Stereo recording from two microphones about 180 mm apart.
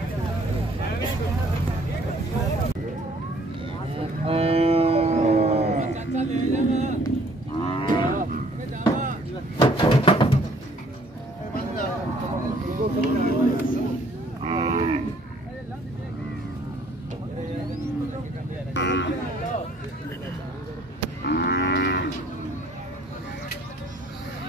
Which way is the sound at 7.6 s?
25° left (ahead or behind).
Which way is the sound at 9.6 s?
30° left (ahead or behind).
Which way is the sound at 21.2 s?
70° left (ahead or behind).